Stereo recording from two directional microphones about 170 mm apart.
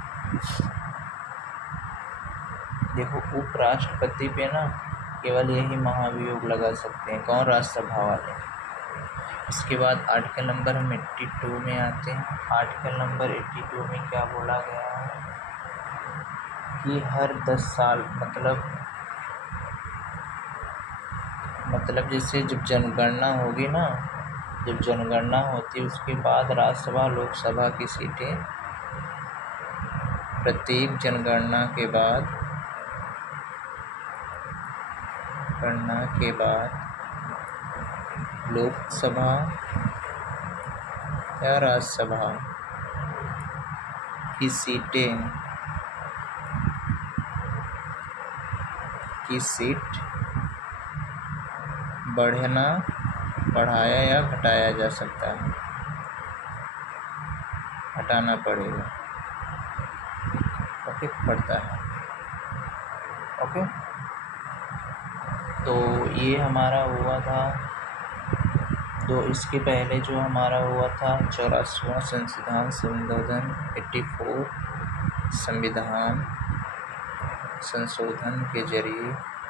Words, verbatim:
देखो उपराष्ट्रपति पे ना केवल यही महाभियोग लगा सकते हैं, कौन? राज्यसभा वाले। इसके बाद आर्टिकल नंबर हम बयासी में आते हैं। आर्टिकल नंबर बयासी में क्या बोला गया है कि हर दस साल मतलब मतलब जैसे जब जनगणना होगी ना, जब जनगणना होती है उसके बाद राज्यसभा लोकसभा की सीटें प्रत्येक जनगणना के बाद गणना के बाद लोकसभा या राज्यसभा की सीटें की सीट बढ़ना, बढ़ाया या घटाया जा सकता है, हटाना पड़ेगा। ओके, पड़ता है। ओके, तो ये हमारा हुआ था दो इसके पहले जो हमारा हुआ था चौरासीवां संविधान संशोधन चौरासी संविधान संशोधन के जरिए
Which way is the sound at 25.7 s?
55° right (ahead or behind).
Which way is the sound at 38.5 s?
50° right (ahead or behind).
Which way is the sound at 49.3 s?
55° right (ahead or behind).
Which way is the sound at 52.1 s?
50° right (ahead or behind).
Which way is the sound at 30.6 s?
55° right (ahead or behind).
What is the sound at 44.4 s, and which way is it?
Speech, 55° right (ahead or behind).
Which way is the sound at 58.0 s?
50° right (ahead or behind).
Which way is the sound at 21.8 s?
55° right (ahead or behind).